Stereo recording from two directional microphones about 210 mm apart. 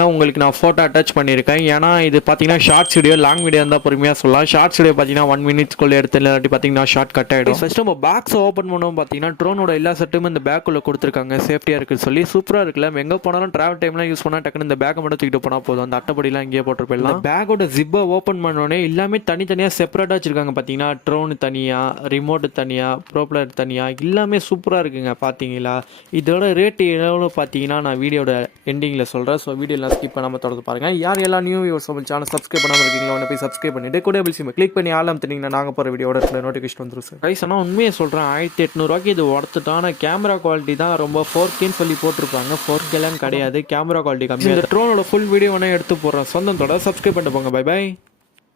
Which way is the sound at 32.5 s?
Centre (ahead or behind).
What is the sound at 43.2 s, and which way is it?
Speech, 35° left (ahead or behind).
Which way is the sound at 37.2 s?
40° left (ahead or behind).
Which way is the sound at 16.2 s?
50° left (ahead or behind).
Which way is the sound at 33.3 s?
15° left (ahead or behind).